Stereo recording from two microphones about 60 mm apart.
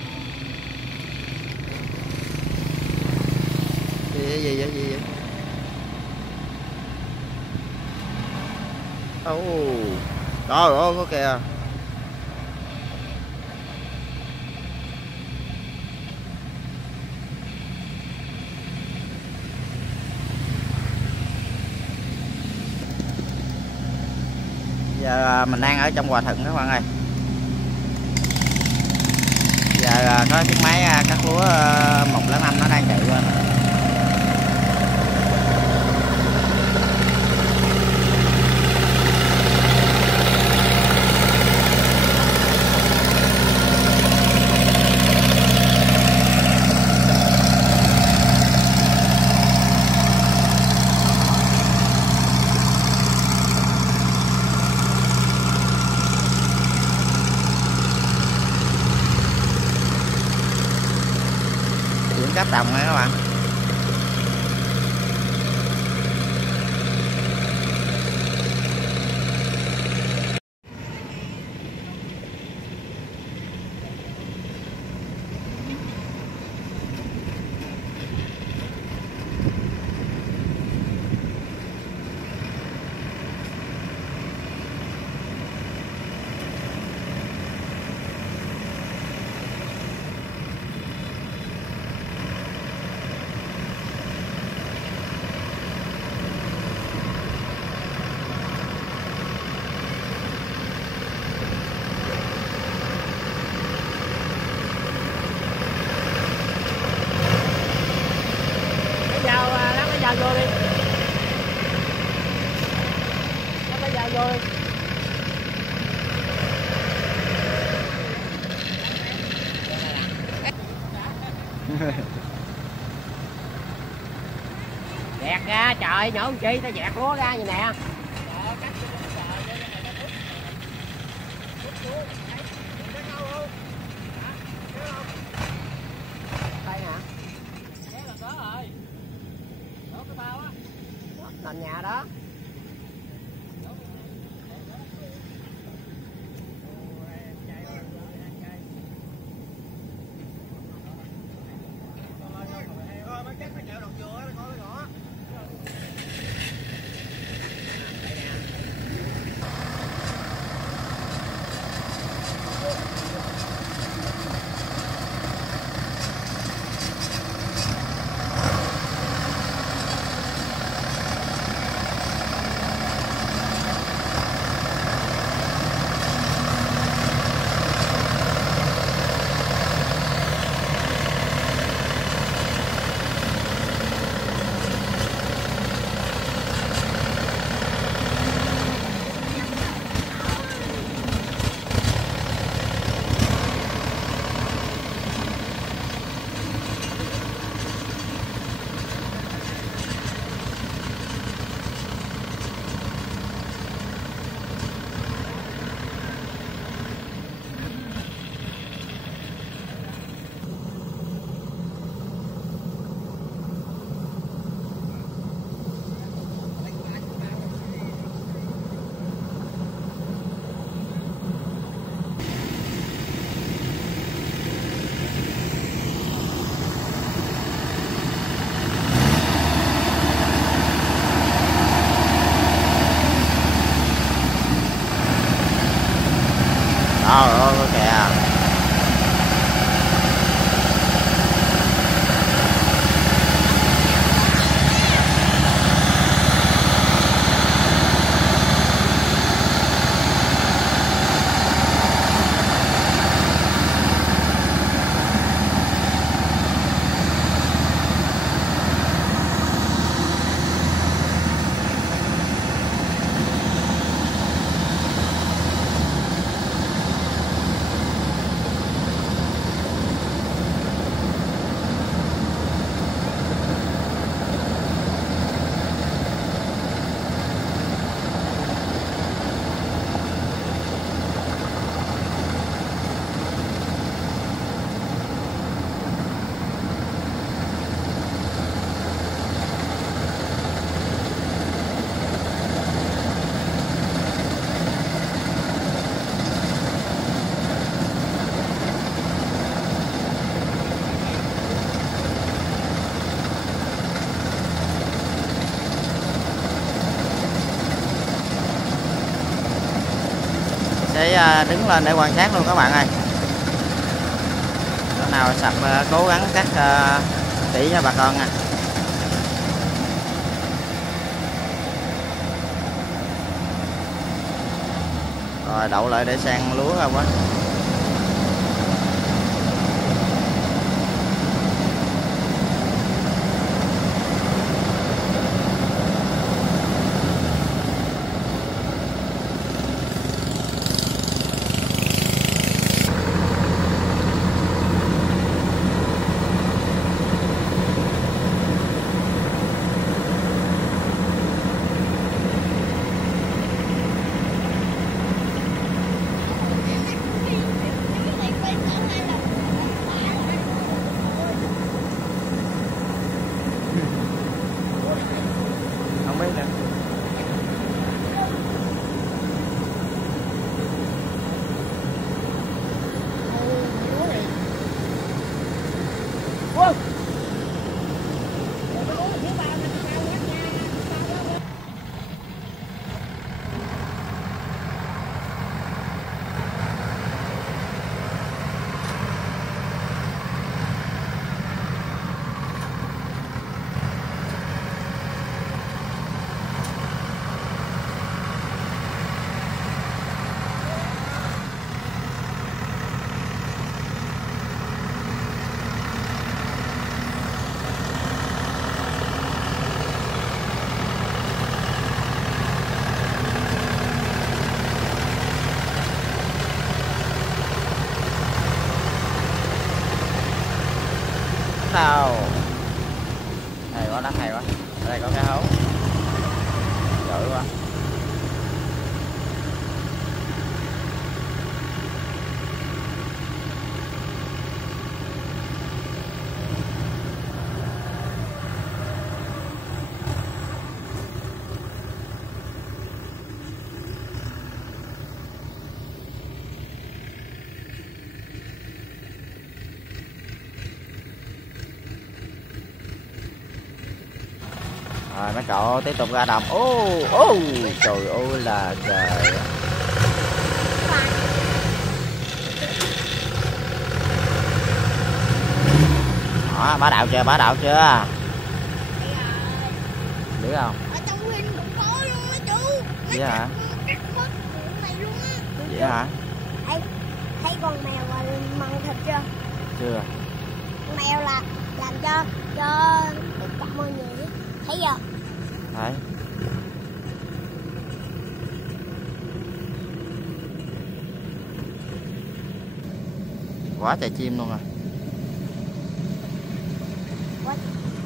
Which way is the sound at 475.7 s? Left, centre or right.
Centre.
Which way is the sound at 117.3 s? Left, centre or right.
Centre.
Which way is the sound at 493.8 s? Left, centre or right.
Centre.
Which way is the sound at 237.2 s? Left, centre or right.
Centre.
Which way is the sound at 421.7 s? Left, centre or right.
Centre.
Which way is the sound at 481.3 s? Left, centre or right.
Right.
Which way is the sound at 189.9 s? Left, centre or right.
Centre.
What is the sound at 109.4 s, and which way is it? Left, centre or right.
Vehicle, centre.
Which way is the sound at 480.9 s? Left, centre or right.
Right.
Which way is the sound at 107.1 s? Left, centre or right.
Centre.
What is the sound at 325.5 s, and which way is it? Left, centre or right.
Speech, centre.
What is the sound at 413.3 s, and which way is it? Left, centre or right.
Vehicle, centre.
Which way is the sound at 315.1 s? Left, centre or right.
Centre.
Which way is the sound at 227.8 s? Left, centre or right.
Centre.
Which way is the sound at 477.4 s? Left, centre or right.
Right.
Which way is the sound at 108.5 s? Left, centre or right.
Left.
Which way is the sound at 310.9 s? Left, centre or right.
Centre.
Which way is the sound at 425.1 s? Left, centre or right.
Centre.